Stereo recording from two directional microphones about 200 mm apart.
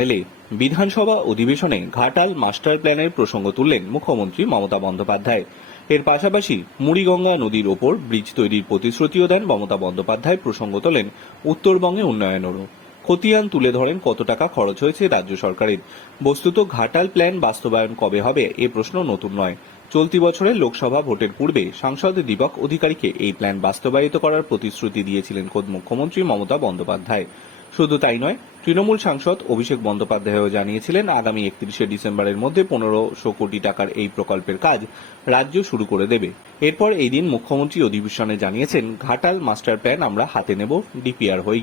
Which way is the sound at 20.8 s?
35° left (ahead or behind).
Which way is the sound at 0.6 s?
35° left (ahead or behind).